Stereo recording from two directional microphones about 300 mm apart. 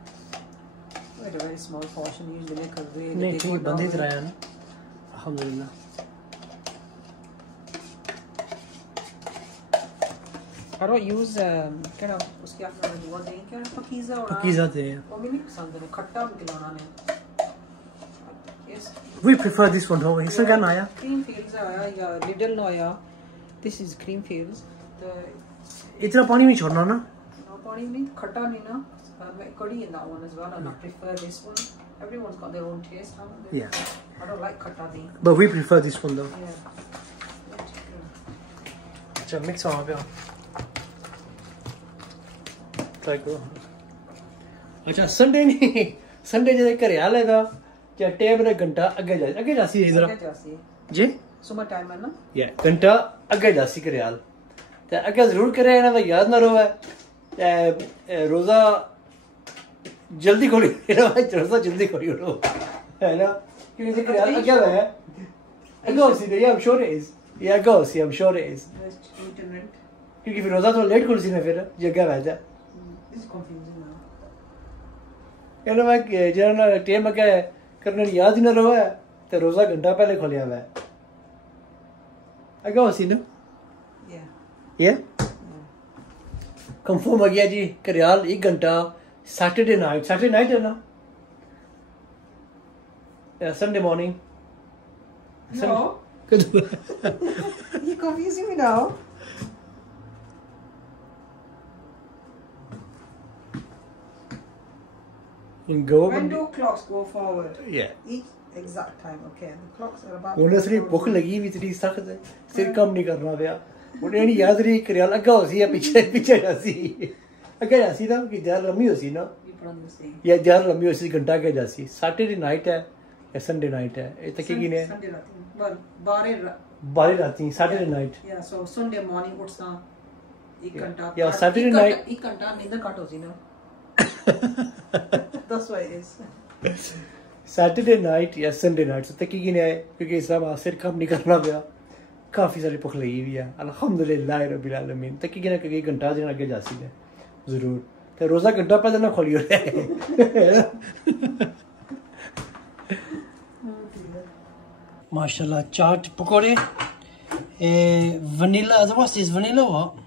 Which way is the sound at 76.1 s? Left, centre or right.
Centre.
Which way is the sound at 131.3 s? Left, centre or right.
Centre.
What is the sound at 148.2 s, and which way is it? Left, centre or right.
Speech, centre.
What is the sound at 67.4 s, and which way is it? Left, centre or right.
Speech, centre.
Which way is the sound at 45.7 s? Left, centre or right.
Centre.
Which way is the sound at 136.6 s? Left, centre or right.
Right.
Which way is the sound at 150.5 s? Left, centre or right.
Right.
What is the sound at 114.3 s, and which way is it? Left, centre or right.
Speech, centre.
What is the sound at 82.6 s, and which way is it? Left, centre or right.
Speech, centre.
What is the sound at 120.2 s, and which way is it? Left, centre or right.
Speech, centre.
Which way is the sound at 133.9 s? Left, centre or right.
Centre.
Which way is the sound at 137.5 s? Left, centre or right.
Centre.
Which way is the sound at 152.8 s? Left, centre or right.
Centre.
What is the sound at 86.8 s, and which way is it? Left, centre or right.
Speech, centre.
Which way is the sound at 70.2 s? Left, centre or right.
Centre.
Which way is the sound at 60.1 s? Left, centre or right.
Centre.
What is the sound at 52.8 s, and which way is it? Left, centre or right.
Speech, centre.